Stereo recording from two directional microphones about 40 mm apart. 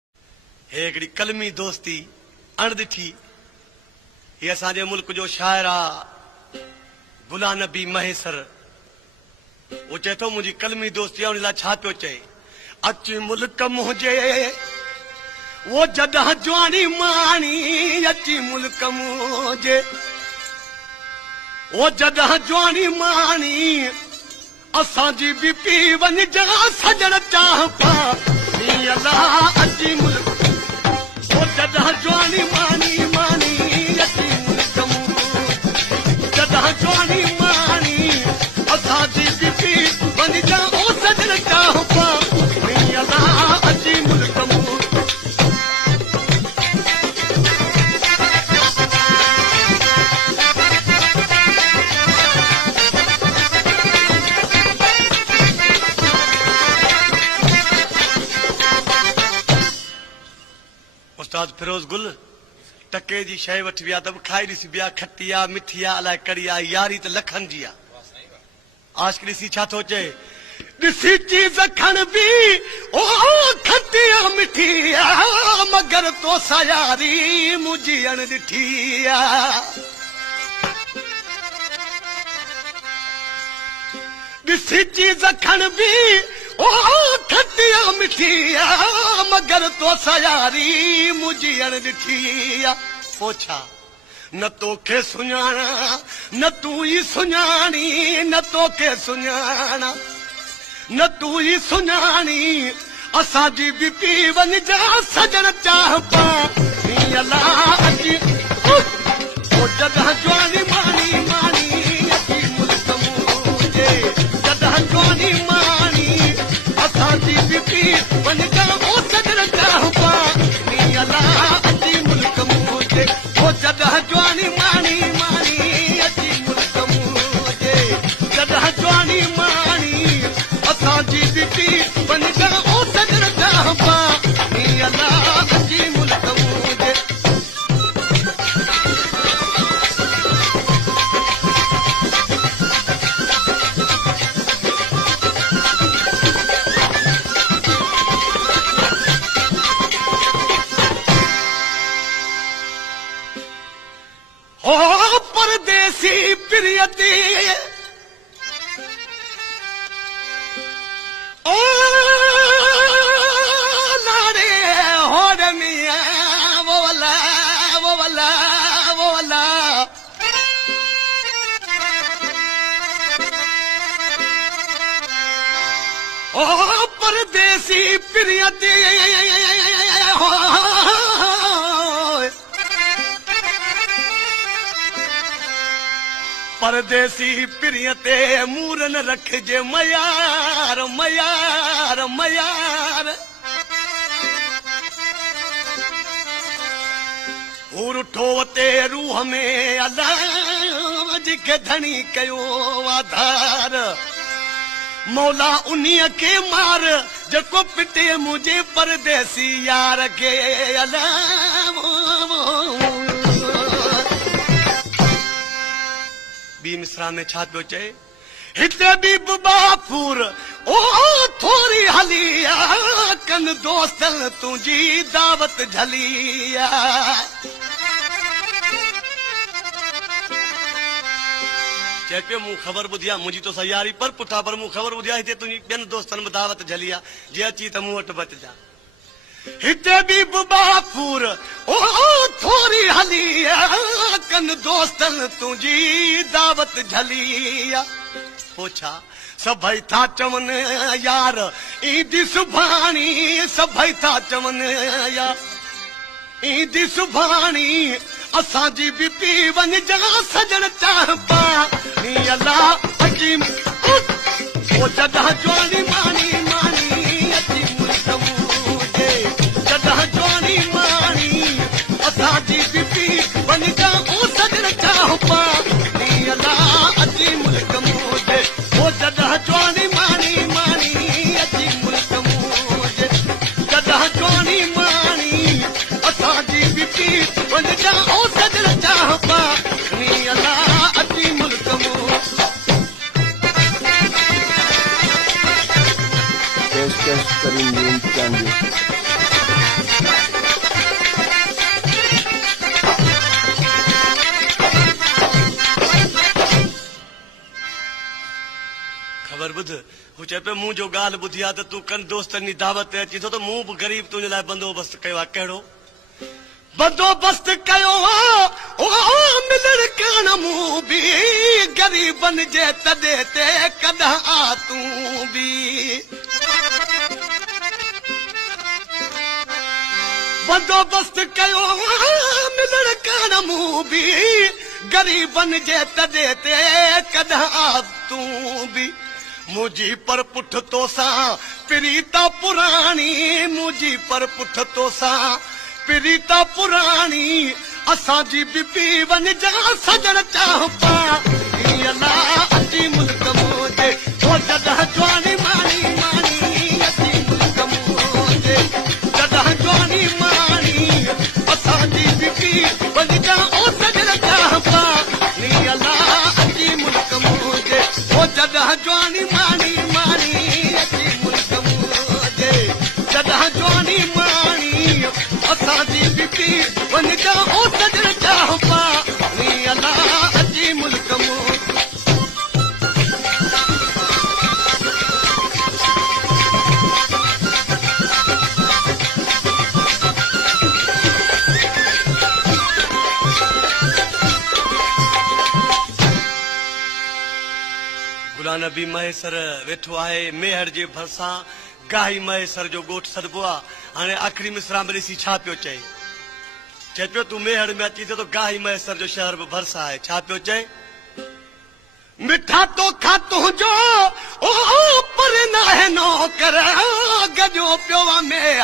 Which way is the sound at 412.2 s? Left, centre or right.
Right.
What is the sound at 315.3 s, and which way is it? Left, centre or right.
Speech, right.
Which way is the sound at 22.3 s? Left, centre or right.
Right.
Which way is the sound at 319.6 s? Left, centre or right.
Right.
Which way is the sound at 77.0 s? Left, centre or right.
Right.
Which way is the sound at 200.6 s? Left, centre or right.
Right.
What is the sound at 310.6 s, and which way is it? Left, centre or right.
A man's voice, right.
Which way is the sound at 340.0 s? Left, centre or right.
Centre.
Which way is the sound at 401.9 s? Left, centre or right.
Right.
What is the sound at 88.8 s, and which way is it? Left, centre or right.
Music, right.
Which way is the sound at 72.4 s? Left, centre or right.
Centre.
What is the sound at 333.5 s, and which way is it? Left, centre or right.
Music, right.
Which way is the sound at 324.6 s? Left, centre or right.
Right.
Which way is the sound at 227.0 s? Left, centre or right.
Right.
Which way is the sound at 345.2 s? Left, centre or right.
Right.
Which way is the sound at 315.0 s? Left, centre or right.
Centre.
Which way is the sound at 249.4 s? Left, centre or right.
Right.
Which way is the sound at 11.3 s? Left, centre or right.
Right.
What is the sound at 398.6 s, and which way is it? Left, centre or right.
A man's voice, centre.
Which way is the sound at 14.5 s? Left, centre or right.
Right.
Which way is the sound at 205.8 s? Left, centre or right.
Right.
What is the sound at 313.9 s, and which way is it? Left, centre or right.
A man's voice, right.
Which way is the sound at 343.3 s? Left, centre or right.
Right.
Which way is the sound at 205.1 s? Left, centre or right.
Right.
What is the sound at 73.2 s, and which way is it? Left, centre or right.
Music, right.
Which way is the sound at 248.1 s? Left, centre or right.
Right.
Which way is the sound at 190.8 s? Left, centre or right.
Right.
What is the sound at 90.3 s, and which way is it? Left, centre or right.
Music, right.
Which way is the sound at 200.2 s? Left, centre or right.
Centre.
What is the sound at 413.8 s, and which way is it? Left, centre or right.
Music, right.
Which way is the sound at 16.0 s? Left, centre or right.
Right.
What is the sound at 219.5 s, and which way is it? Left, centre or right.
A man's voice, right.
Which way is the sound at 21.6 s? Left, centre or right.
Right.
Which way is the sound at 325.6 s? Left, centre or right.
Right.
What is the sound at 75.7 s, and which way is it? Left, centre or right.
Music, right.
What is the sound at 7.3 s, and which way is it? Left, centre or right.
A man's voice, right.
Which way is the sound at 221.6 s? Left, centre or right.
Right.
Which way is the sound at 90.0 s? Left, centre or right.
Right.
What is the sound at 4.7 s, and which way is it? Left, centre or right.
Music, right.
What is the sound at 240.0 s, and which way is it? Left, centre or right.
Speech, right.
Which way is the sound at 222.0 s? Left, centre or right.
Right.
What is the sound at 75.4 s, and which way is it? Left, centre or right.
Speech, right.